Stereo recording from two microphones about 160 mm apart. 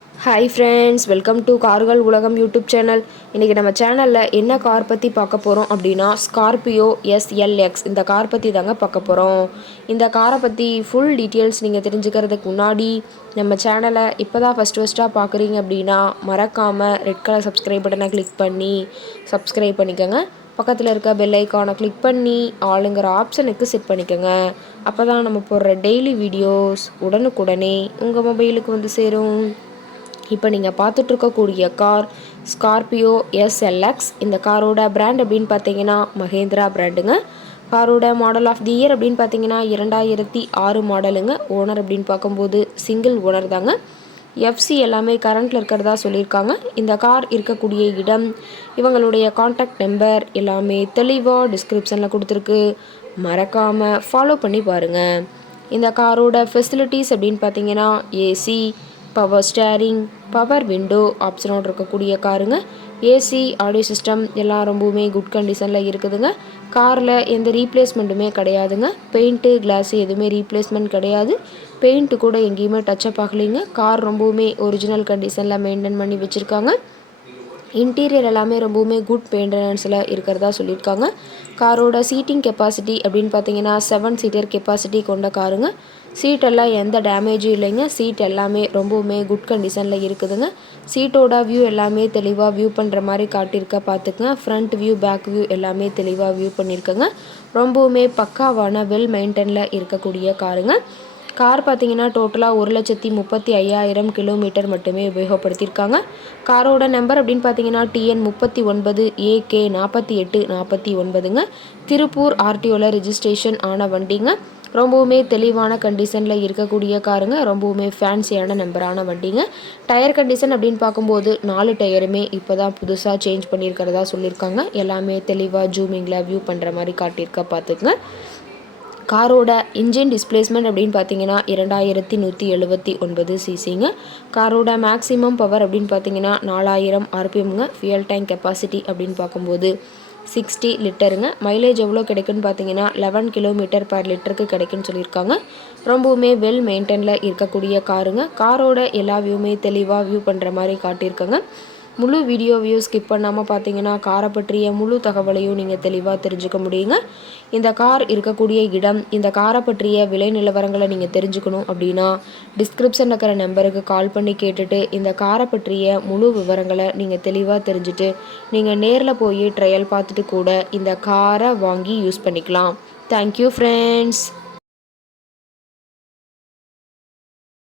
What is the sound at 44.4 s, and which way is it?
A woman's voice, 35° left (ahead or behind).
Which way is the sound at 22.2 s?
30° left (ahead or behind).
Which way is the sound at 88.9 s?
30° left (ahead or behind).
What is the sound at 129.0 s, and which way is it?
Speech, 35° left (ahead or behind).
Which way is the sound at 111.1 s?
35° left (ahead or behind).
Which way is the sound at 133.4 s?
35° left (ahead or behind).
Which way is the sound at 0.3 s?
40° left (ahead or behind).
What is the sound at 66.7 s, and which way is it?
A woman's voice, 35° left (ahead or behind).